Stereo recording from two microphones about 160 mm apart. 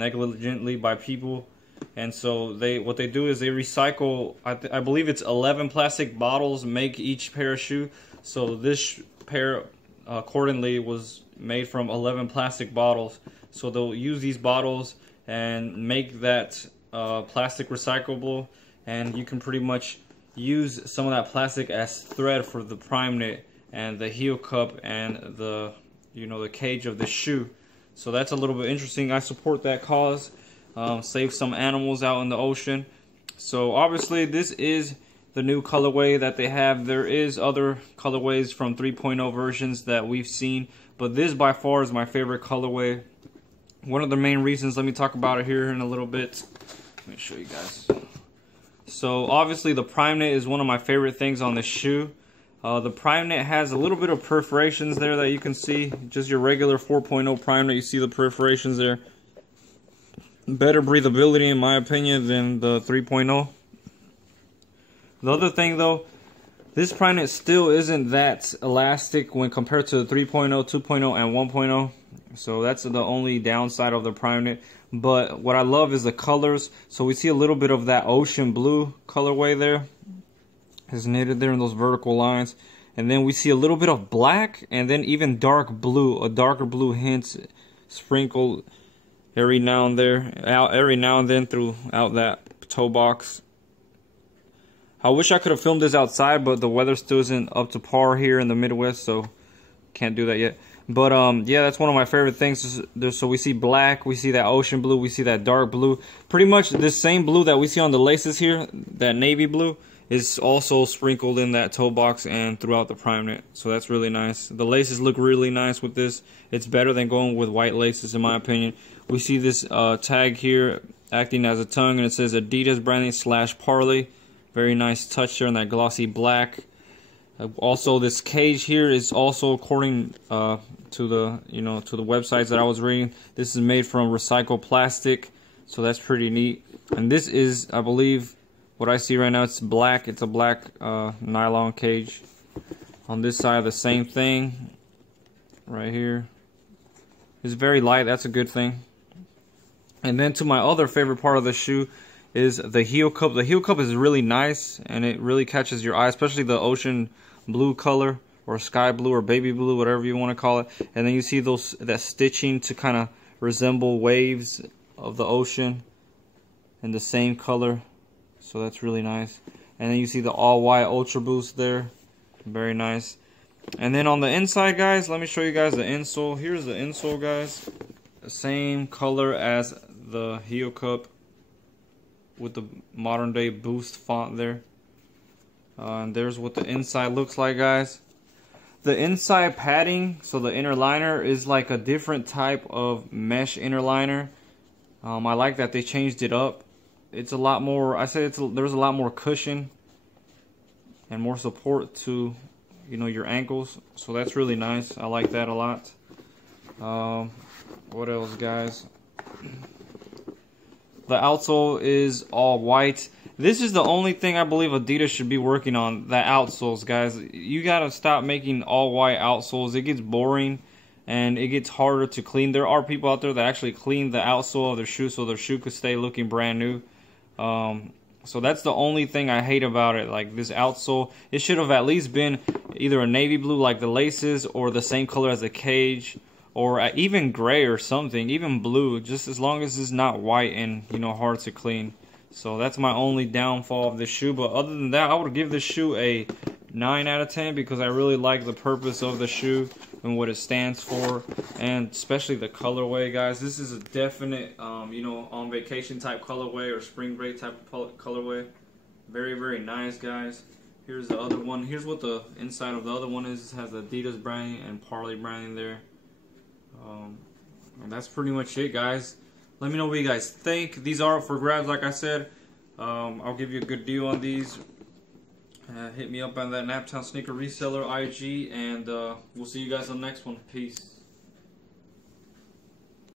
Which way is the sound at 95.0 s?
50° left (ahead or behind).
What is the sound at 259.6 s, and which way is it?
Speech, 5° left (ahead or behind).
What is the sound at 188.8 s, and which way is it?
Speech, 15° right (ahead or behind).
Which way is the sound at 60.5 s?
35° left (ahead or behind).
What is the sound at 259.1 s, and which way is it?
Speech, 5° left (ahead or behind).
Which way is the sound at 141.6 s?
25° left (ahead or behind).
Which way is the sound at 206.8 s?
20° right (ahead or behind).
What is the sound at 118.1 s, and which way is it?
Speech, 45° left (ahead or behind).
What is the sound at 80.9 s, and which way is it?
Speech, 25° left (ahead or behind).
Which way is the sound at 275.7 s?
5° left (ahead or behind).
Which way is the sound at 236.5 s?
Centre (ahead or behind).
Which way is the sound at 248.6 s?
5° right (ahead or behind).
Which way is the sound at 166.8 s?
15° right (ahead or behind).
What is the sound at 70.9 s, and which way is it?
Speech, 20° left (ahead or behind).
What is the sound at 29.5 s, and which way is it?
Speech, 35° left (ahead or behind).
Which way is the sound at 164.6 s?
20° right (ahead or behind).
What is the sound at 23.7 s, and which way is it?
Speech, 5° left (ahead or behind).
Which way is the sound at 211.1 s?
10° left (ahead or behind).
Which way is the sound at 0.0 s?
5° left (ahead or behind).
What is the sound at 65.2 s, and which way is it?
A man's voice, 15° left (ahead or behind).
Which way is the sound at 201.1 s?
10° right (ahead or behind).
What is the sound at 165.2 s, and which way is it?
Speech, 20° right (ahead or behind).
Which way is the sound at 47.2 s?
5° left (ahead or behind).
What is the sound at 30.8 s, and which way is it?
Speech, centre (ahead or behind).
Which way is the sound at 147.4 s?
25° left (ahead or behind).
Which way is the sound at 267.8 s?
Centre (ahead or behind).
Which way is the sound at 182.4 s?
Centre (ahead or behind).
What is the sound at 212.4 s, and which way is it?
Speech, 10° left (ahead or behind).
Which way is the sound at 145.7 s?
30° left (ahead or behind).